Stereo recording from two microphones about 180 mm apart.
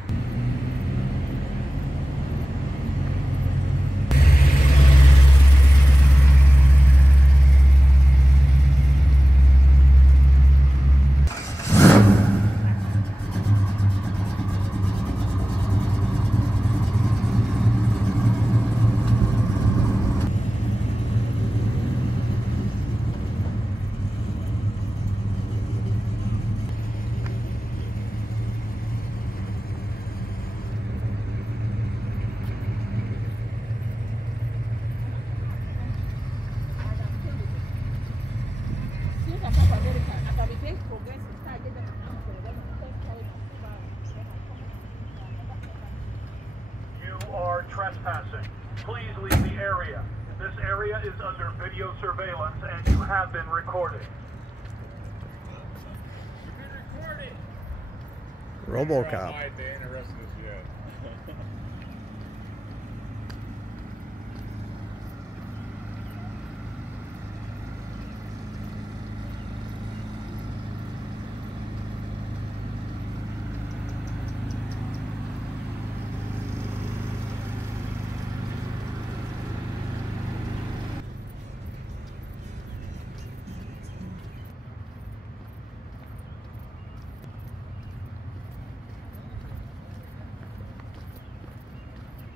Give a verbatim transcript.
Trespassing. Please leave the area. This area is under video surveillance and you have been recorded. You've been recorded. RoboCop. They ain't arrested us yet.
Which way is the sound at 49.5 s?
Centre (ahead or behind).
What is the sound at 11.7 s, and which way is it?
Vehicle, 15° left (ahead or behind).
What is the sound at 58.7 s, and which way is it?
Speech, 20° left (ahead or behind).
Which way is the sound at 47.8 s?
10° right (ahead or behind).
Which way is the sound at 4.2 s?
60° left (ahead or behind).